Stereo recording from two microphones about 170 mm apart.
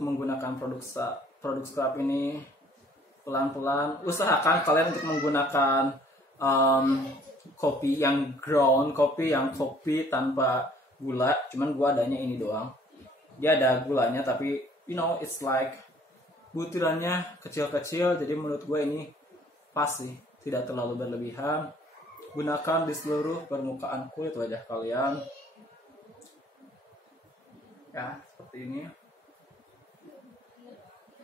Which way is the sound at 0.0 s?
15° left (ahead or behind).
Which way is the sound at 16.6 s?
15° left (ahead or behind).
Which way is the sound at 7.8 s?
15° left (ahead or behind).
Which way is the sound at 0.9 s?
15° left (ahead or behind).